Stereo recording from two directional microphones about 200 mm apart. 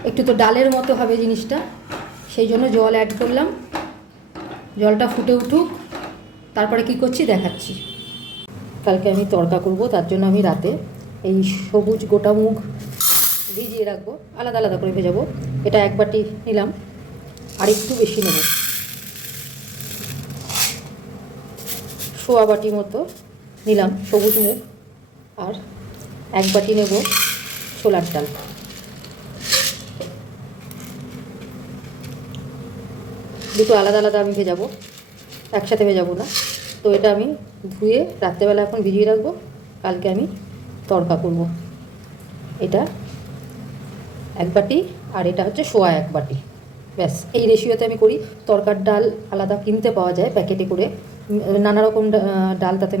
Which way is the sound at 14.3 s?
25° right (ahead or behind).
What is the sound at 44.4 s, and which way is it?
A woman's voice, 25° right (ahead or behind).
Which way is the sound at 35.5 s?
25° right (ahead or behind).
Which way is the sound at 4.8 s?
40° right (ahead or behind).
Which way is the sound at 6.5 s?
40° right (ahead or behind).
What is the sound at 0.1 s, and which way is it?
A woman's voice, 40° right (ahead or behind).